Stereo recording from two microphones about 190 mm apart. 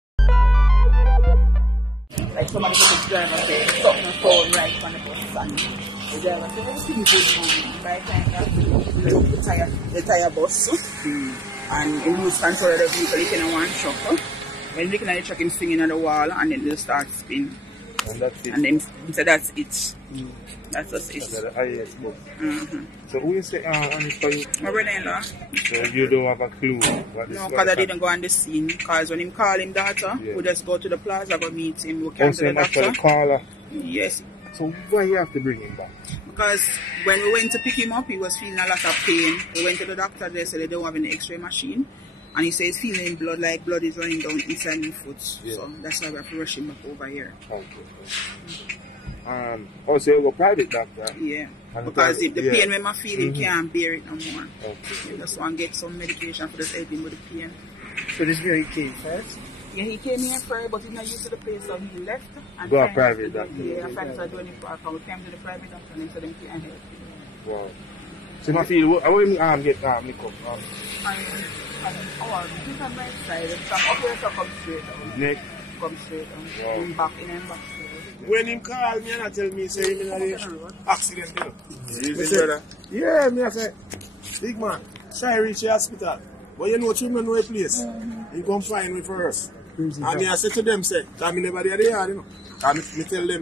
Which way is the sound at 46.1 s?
10° left (ahead or behind).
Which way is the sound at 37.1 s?
20° left (ahead or behind).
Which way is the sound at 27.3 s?
10° left (ahead or behind).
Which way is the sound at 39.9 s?
15° left (ahead or behind).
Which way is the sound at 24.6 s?
Centre (ahead or behind).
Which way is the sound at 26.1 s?
35° left (ahead or behind).